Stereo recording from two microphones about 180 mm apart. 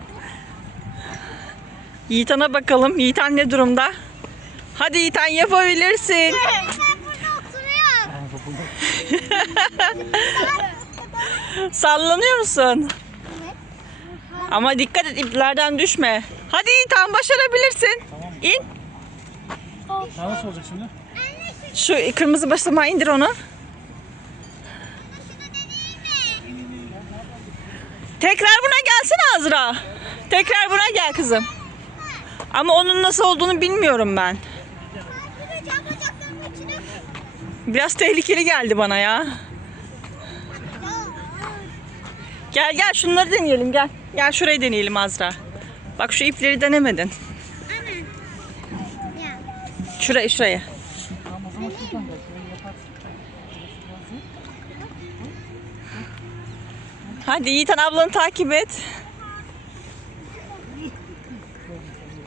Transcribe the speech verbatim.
Yiğitan'a bakalım. Yiğitan ne durumda? Hadi Yiğitan, yapabilirsin. Ben burada oturuyorum. Sallanıyor musun? Evet. Ama dikkat et, iplerden düşme. Hadi Yiğitan, başarabilirsin. Tamam. İn. Daha nasıl olacak şimdi? Şu kırmızı basamağı indir onu. Tekrar buna gelsene Azra. Tekrar buna gel kızım. Ama onun nasıl olduğunu bilmiyorum ben. Biraz tehlikeli geldi bana ya. Gel gel, şunları deneyelim, gel. Gel şurayı deneyelim Azra. Bak şu ipleri denemedin. Şuraya şuraya. Hadi Yiğitan ablanı takip et.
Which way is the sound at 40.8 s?
35° left (ahead or behind).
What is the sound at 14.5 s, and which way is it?
Speech, 5° right (ahead or behind).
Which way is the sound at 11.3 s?
5° right (ahead or behind).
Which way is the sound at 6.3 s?
15° left (ahead or behind).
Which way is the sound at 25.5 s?
75° left (ahead or behind).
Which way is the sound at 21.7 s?
5° right (ahead or behind).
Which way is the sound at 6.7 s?
35° left (ahead or behind).